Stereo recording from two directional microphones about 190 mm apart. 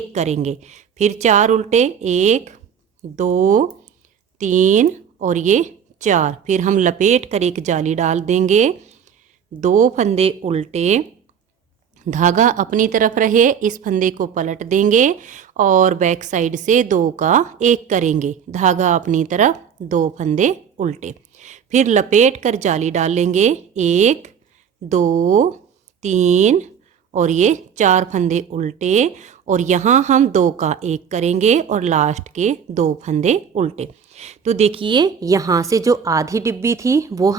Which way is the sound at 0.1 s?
35° right (ahead or behind).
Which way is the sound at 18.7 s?
40° right (ahead or behind).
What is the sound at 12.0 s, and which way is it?
A woman's voice, 40° right (ahead or behind).